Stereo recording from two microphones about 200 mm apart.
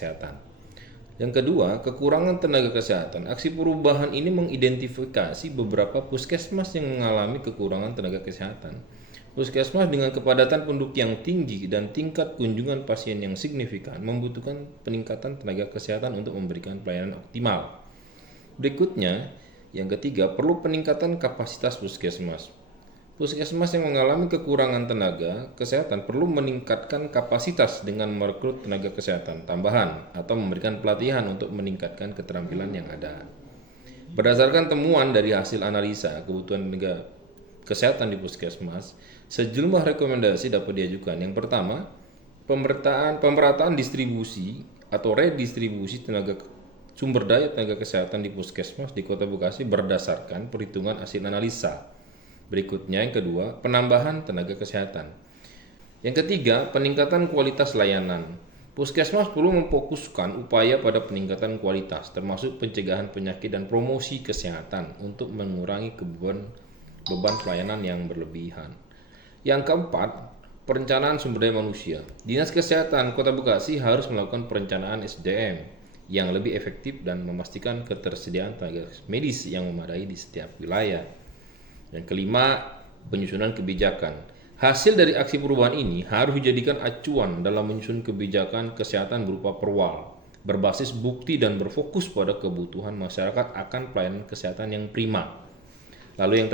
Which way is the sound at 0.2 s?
50° right (ahead or behind).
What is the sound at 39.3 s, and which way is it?
Speech, 50° right (ahead or behind).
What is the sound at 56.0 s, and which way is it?
Speech, 50° right (ahead or behind).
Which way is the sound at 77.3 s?
50° right (ahead or behind).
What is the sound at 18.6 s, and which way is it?
A man's voice, 50° right (ahead or behind).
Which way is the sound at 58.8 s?
50° right (ahead or behind).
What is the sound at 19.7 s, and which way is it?
Speech, 50° right (ahead or behind).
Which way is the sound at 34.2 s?
50° right (ahead or behind).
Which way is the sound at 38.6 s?
50° right (ahead or behind).